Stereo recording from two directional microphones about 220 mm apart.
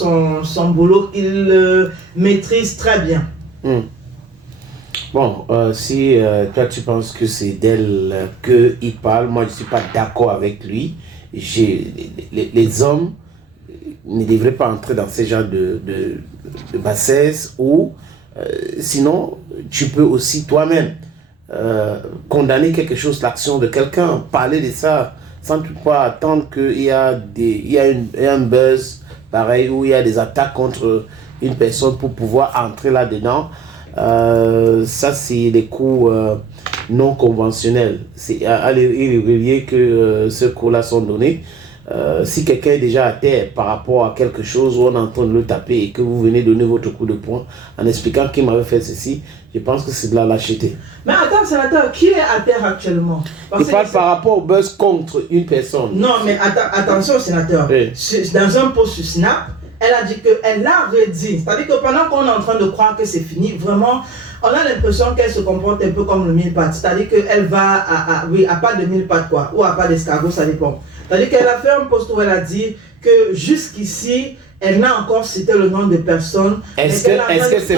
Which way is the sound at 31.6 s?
15° right (ahead or behind).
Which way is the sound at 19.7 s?
15° right (ahead or behind).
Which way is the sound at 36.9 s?
15° right (ahead or behind).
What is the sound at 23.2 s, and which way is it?
Speech, 15° right (ahead or behind).